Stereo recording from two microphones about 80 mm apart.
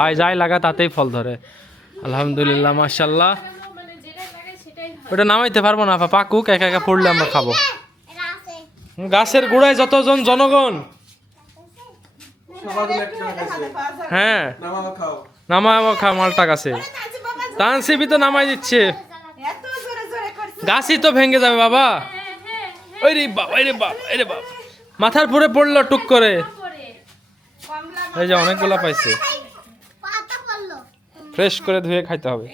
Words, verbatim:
আয় যাই লাগা তাতেই ফল ধরে আলহামদুলিল্লাহ মাশাআল্লাহ ওটা নামাইতে পারবো না পাকুক একা একা পড়লে আমরা খাবো গাছের গোড়ায় যতজন জনগণ হ্যাঁ নামাও খাও মালটা গাছে তানসিবি তো নামাই দিচ্ছে গাছই তো ভেঙে যাবে বাবা ওই রে বাবা এই রে বাবা এই রে বাবা মাথার পুরে পড়লো টুক করে এই যে অনেকগুলা পাইছে ফ্রেশ করে ধুয়ে খাইতে হবে।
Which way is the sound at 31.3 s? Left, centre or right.
Centre.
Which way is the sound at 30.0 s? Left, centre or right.
Right.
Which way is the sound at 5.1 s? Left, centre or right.
Centre.